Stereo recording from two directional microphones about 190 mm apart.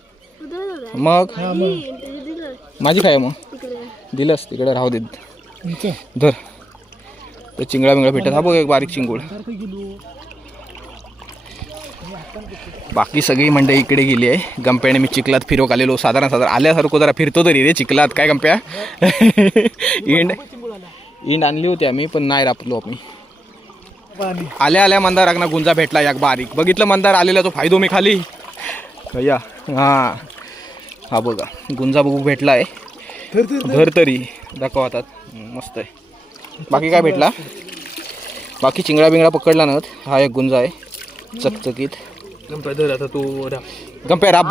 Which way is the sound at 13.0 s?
10° left (ahead or behind).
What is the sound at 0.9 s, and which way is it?
Speech, 10° left (ahead or behind).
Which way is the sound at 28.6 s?
10° left (ahead or behind).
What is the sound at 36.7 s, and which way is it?
A man's voice, 5° right (ahead or behind).